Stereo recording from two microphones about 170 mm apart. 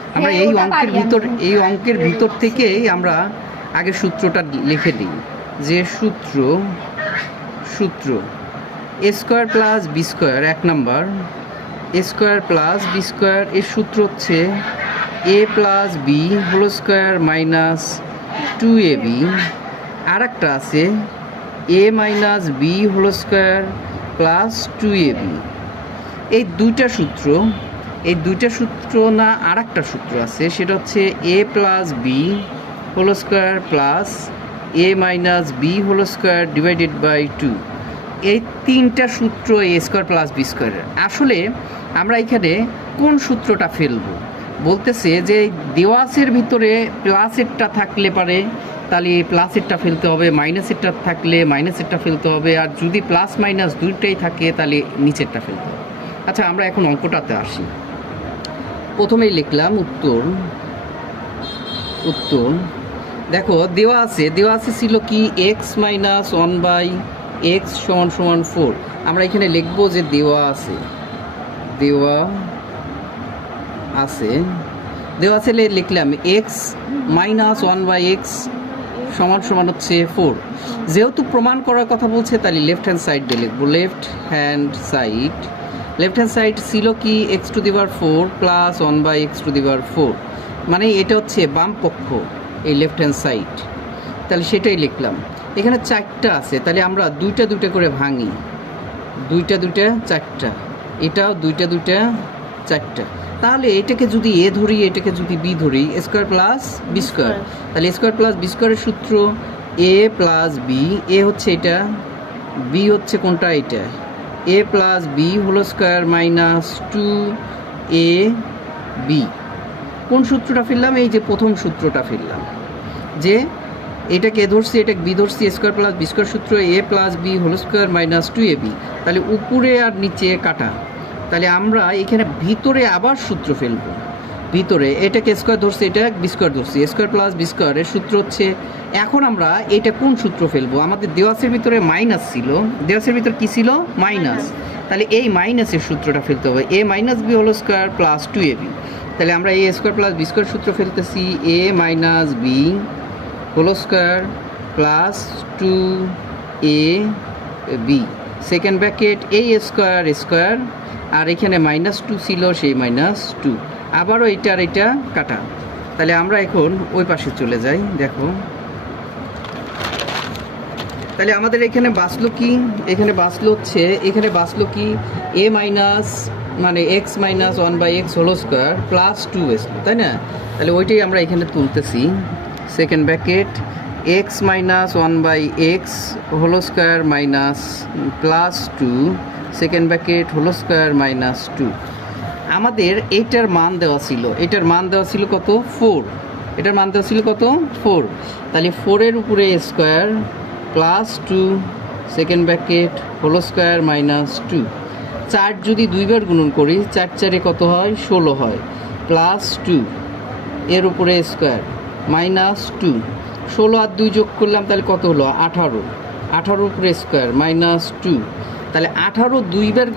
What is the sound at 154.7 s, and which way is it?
Speech, 55° left (ahead or behind).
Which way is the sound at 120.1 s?
60° left (ahead or behind).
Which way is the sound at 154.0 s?
60° left (ahead or behind).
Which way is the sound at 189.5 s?
50° left (ahead or behind).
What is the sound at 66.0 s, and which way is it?
Speech, 55° left (ahead or behind).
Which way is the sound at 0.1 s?
55° left (ahead or behind).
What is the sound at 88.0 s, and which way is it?
Speech, 60° left (ahead or behind).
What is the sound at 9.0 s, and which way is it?
Speech, 55° left (ahead or behind).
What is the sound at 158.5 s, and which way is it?
Speech, 60° left (ahead or behind).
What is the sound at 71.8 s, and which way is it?
Speech, 55° left (ahead or behind).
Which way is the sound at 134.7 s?
60° left (ahead or behind).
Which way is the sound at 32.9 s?
55° left (ahead or behind).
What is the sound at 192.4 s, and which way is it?
Speech, 50° left (ahead or behind).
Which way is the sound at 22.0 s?
55° left (ahead or behind).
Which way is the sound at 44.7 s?
60° left (ahead or behind).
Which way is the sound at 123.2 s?
60° left (ahead or behind).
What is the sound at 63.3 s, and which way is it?
Speech, 65° left (ahead or behind).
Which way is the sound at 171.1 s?
65° left (ahead or behind).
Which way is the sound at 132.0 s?
60° left (ahead or behind).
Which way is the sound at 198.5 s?
50° left (ahead or behind).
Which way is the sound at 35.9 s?
60° left (ahead or behind).